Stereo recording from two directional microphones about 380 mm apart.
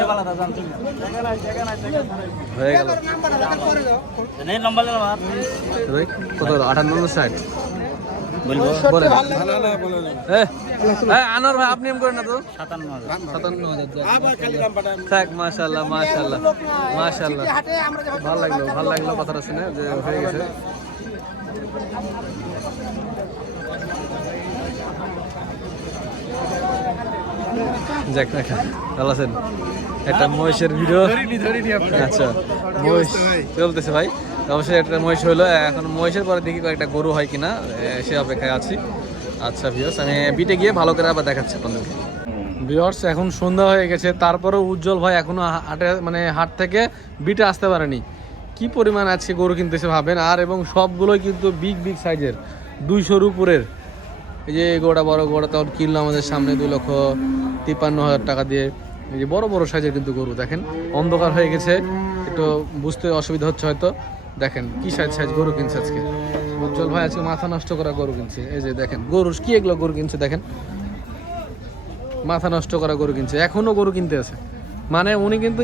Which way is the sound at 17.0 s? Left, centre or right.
Centre.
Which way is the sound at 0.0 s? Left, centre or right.
Centre.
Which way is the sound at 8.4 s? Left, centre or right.
Centre.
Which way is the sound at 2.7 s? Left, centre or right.
Left.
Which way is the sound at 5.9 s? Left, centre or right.
Centre.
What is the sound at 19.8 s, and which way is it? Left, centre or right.
Speech, centre.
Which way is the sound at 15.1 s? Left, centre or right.
Centre.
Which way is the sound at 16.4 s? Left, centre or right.
Centre.